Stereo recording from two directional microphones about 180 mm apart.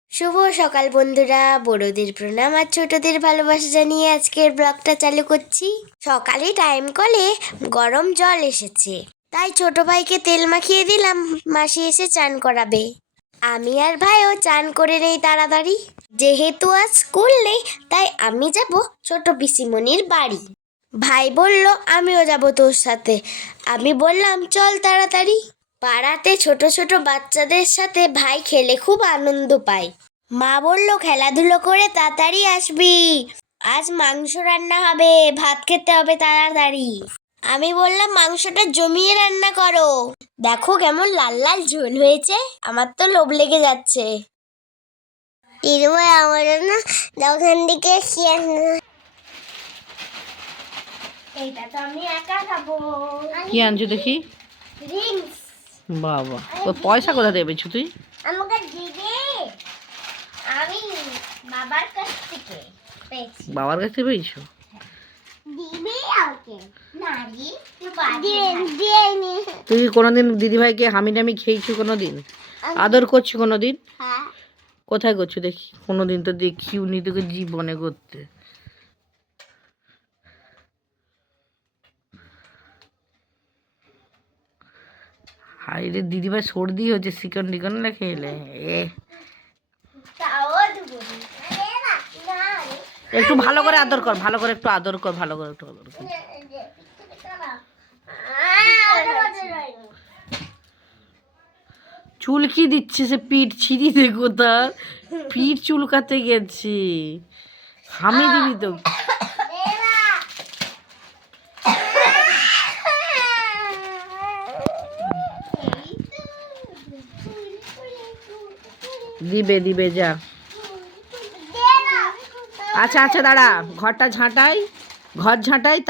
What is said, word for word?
শুভ সকাল বন্ধুরা, বড়দের প্রণাম আর ছোটদের ভালোবাসা জানিয়ে আজকের ব্লগটা চালু করছি। সকালে টাইম কলে গরম জল এসেছে, তাই ছোট ভাইকে তেল মাখিয়ে দিলাম, মাসি এসে চান করাবে। আমি আর ভাইও চান করে নেই তাড়াতাড়ি। যেহেতু আজ স্কুল নেই, তাই আমি যাব ছোট পিসিমণির বাড়ি। ভাই বলল আমিও যাব তোর সাথে। আমি বললাম চল তাড়াতাড়ি। পাড়াতে ছোট ছোট বাচ্চাদের সাথে ভাই খেলে খুব আনন্দ পায়। মা বলল খেলাধুলো করে তাড়াতাড়ি আসবি, আজ মাংস রান্না হবে, ভাত খেতে হবে তাড়াতাড়ি। আমি বললাম মাংসটা জমিয়ে রান্না করো, দেখো কেমন লাল লাল ঝোল হয়েছে, আমার তো লোভ লেগে যাচ্ছে। আমার না দোকান থেকে এইটা তো আমি একা খাবো। কি আনছো দেখি? রিংস। বাবা, ওই পয়সা কোথা দেবে তুই? আমাকে দিবে, আমি বাবার কাছ থেকে পেয়েছি। বাবার কাছ থেকে পেয়েছো? দিবে ওকে নারি দিয়ে নি। তুই কোনোদিন দিদি ভাইকে হামি নামি খেয়েছো কোনোদিন? আদর করছো কোনোদিন? হ্যাঁ। কোথায় করছো দেখি? কোনোদিন তো দেখিও নি তোকে জীবনে করতে। হাই রে, দিদিভাই সর্দি হচ্ছে, চিকন টিকন না খেলে। এ একটু ভালো করে আদর কর, ভালো করে একটু আদর কর, ভালো করে একটু আদর কর। চুলকি দিচ্ছে সে, পিঠ ছিঁড়ি দেখো তার, পিঠ চুলকাতে গেছি। হামি দিবি তো। দিবে দিবে যা। আচ্ছা আচ্ছা দাঁড়া, ঘরটা ঝাঁটাই, ঘর ঝাঁটাই।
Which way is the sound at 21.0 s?
55° left (ahead or behind).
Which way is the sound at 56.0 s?
40° left (ahead or behind).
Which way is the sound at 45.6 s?
60° left (ahead or behind).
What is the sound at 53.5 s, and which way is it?
Speech, 35° left (ahead or behind).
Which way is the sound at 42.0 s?
25° left (ahead or behind).